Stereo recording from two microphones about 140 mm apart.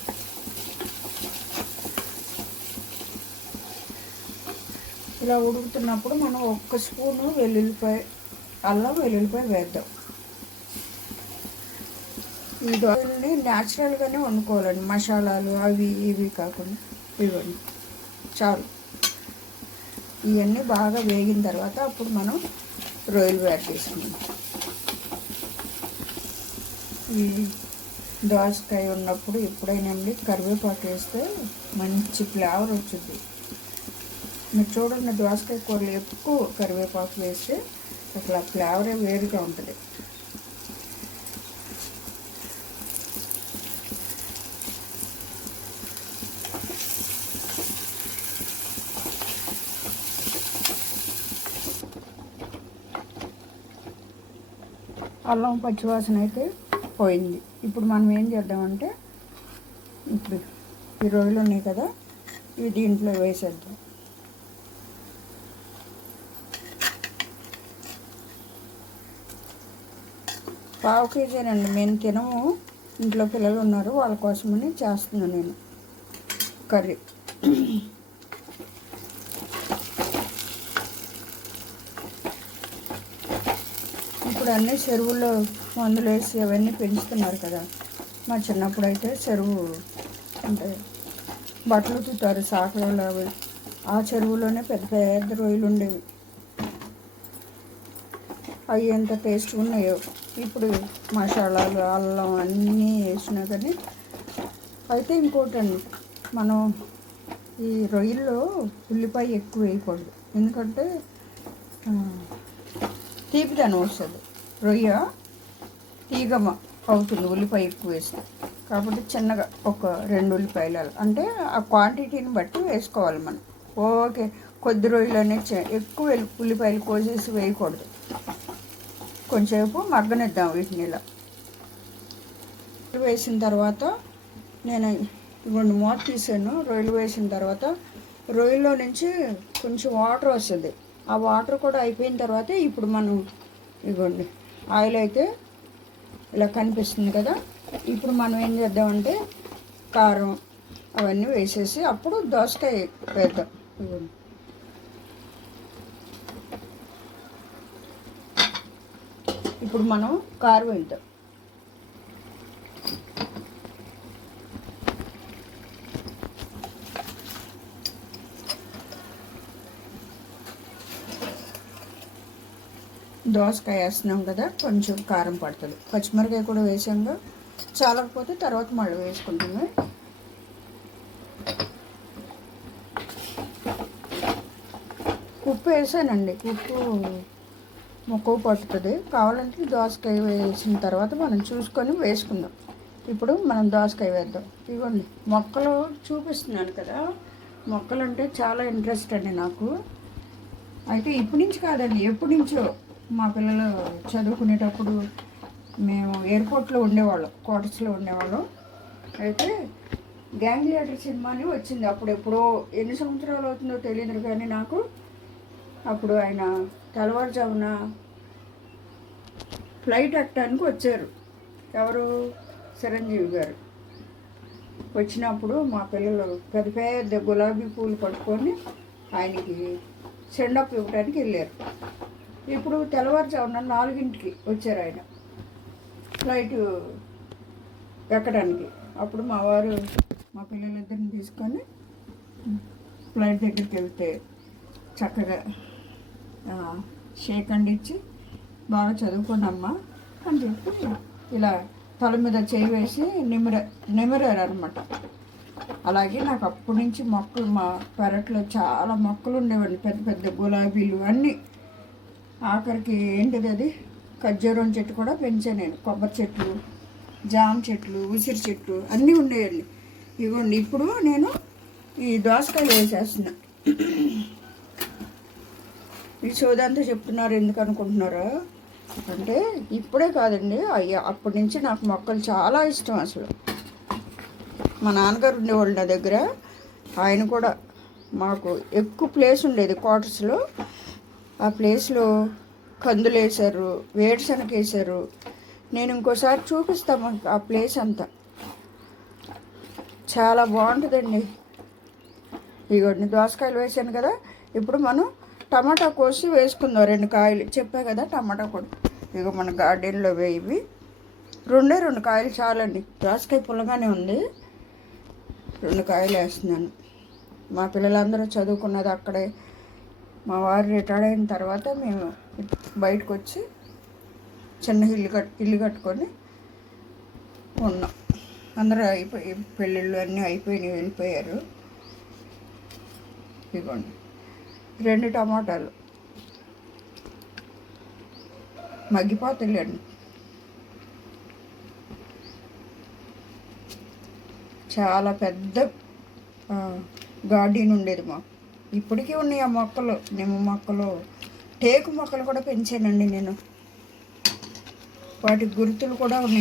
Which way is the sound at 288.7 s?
25° left (ahead or behind).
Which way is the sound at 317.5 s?
25° left (ahead or behind).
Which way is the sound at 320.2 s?
10° left (ahead or behind).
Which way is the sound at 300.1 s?
15° left (ahead or behind).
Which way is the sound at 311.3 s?
Centre (ahead or behind).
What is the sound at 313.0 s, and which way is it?
A woman's voice, 55° left (ahead or behind).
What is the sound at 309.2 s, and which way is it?
A woman's voice, 5° left (ahead or behind).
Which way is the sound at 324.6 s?
25° left (ahead or behind).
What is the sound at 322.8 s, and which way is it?
A woman's voice, 35° left (ahead or behind).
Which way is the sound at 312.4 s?
25° left (ahead or behind).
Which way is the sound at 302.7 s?
20° left (ahead or behind).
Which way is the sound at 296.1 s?
15° left (ahead or behind).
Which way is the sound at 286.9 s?
20° left (ahead or behind).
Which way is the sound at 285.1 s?
30° left (ahead or behind).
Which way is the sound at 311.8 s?
5° left (ahead or behind).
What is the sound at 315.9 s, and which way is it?
Speech, 55° left (ahead or behind).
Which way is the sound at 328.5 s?
5° left (ahead or behind).